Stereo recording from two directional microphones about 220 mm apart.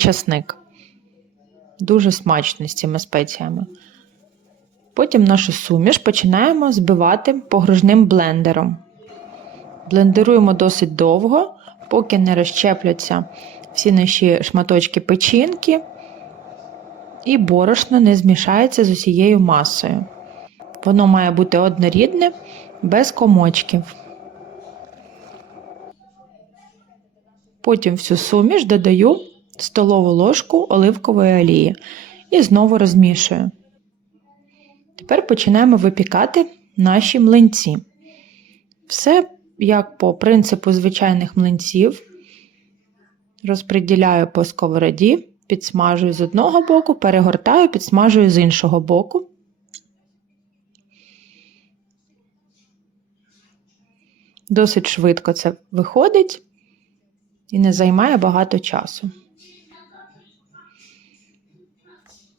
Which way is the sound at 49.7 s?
30° right (ahead or behind).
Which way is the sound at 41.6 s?
35° right (ahead or behind).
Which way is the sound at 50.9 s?
30° right (ahead or behind).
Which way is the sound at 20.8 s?
35° right (ahead or behind).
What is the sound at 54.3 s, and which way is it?
Speech, 35° right (ahead or behind).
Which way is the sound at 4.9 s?
40° right (ahead or behind).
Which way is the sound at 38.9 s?
40° right (ahead or behind).